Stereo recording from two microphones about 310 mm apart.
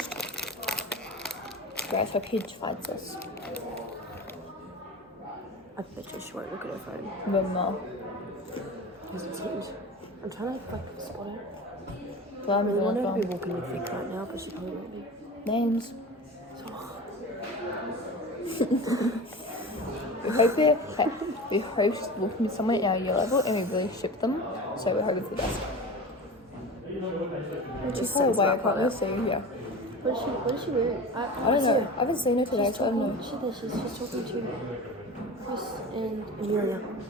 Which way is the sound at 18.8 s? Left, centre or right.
Centre.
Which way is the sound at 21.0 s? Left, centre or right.
Centre.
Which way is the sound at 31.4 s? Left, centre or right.
Centre.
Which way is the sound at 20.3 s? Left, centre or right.
Centre.